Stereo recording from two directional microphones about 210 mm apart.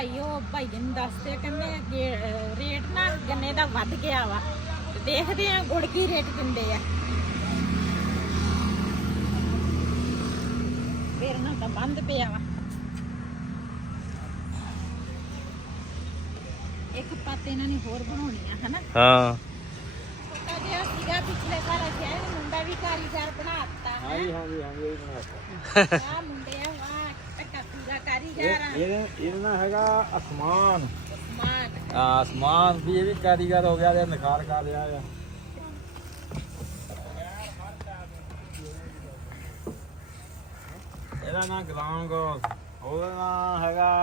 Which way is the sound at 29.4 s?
40° right (ahead or behind).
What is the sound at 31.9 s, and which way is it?
Speech, 30° right (ahead or behind).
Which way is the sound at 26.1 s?
35° right (ahead or behind).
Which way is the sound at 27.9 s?
40° right (ahead or behind).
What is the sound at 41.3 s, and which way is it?
Speech, 30° right (ahead or behind).